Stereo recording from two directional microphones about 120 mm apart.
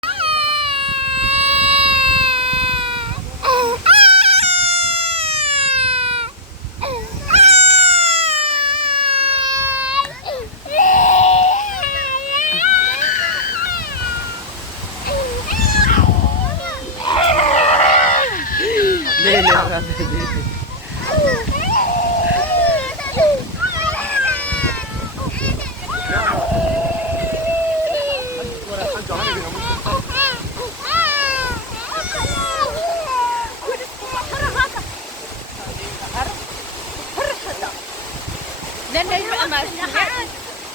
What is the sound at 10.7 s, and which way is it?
Baby cry, 90° left.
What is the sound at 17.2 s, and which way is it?
Dog, 65° left (ahead or behind).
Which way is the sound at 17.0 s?
40° left (ahead or behind).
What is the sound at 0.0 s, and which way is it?
Cat, 50° right (ahead or behind).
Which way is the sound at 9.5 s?
20° right (ahead or behind).